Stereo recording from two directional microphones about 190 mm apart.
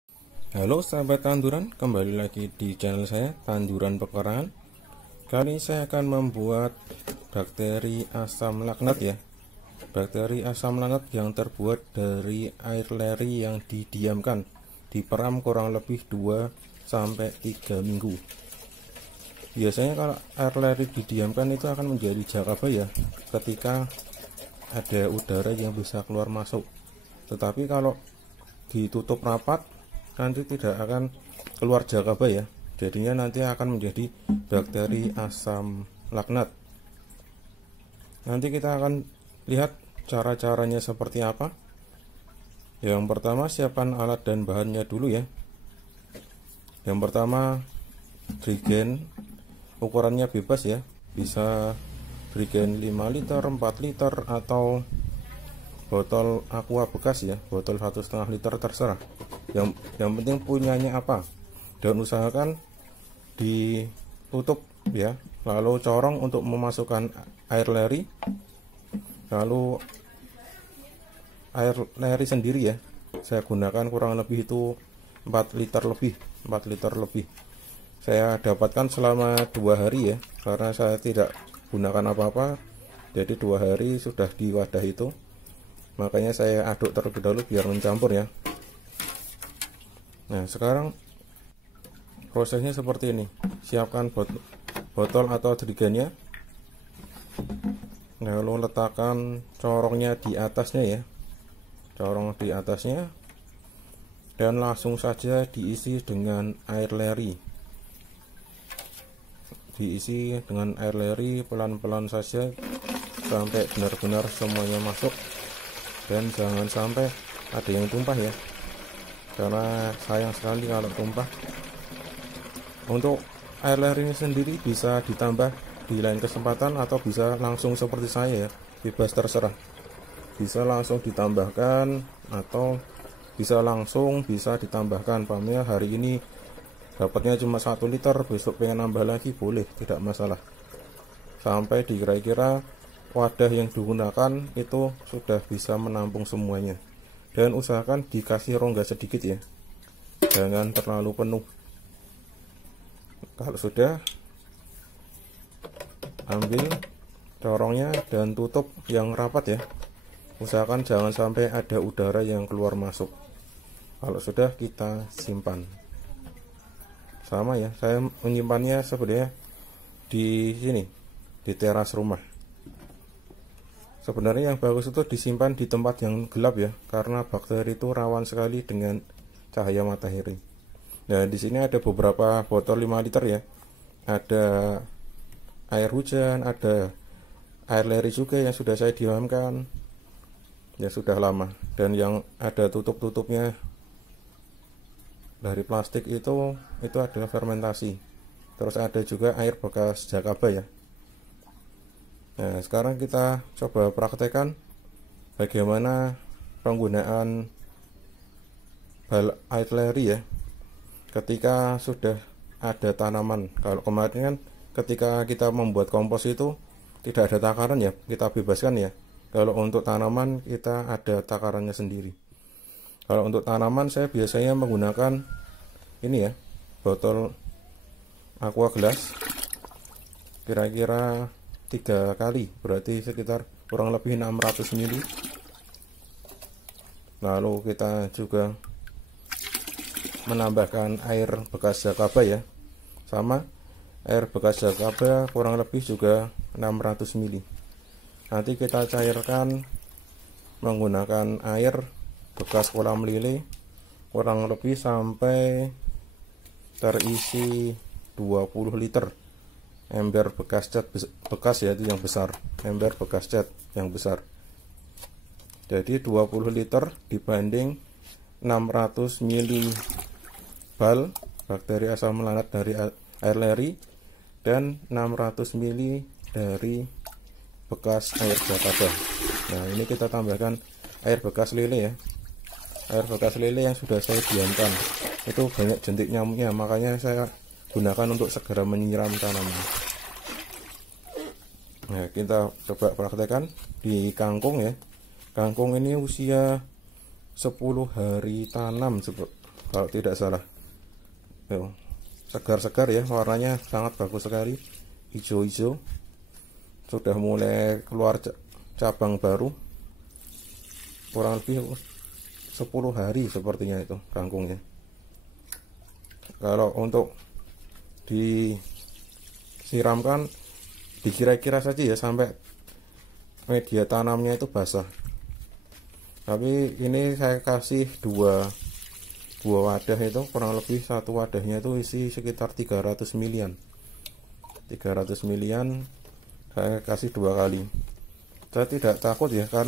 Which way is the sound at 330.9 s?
20° right (ahead or behind).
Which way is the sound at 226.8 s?
20° right (ahead or behind).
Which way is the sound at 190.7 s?
20° right (ahead or behind).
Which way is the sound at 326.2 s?
20° right (ahead or behind).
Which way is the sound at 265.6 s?
20° right (ahead or behind).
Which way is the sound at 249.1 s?
20° right (ahead or behind).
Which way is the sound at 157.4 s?
15° right (ahead or behind).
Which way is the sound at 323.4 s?
20° right (ahead or behind).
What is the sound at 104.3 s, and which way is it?
Speech, 20° right (ahead or behind).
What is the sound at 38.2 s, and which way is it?
Speech, 25° right (ahead or behind).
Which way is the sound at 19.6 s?
25° right (ahead or behind).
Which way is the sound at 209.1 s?
20° right (ahead or behind).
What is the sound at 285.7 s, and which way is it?
A man's voice, 20° right (ahead or behind).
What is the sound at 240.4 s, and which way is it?
Speech, 20° right (ahead or behind).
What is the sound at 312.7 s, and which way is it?
Speech, 15° right (ahead or behind).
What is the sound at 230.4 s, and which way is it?
Speech, 20° right (ahead or behind).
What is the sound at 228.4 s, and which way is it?
Speech, 20° right (ahead or behind).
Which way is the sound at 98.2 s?
20° right (ahead or behind).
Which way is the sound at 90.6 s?
20° right (ahead or behind).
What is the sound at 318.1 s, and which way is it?
Speech, 20° right (ahead or behind).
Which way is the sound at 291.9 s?
25° right (ahead or behind).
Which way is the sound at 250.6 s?
20° right (ahead or behind).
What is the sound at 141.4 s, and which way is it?
A man's voice, 20° right (ahead or behind).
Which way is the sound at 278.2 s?
Centre (ahead or behind).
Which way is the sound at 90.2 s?
20° right (ahead or behind).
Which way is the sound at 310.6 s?
Centre (ahead or behind).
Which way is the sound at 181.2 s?
20° right (ahead or behind).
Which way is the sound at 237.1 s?
20° right (ahead or behind).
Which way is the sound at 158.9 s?
15° right (ahead or behind).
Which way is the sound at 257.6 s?
20° right (ahead or behind).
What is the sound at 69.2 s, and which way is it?
Speech, 20° right (ahead or behind).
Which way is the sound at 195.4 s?
25° right (ahead or behind).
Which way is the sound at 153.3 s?
15° right (ahead or behind).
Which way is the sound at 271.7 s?
20° right (ahead or behind).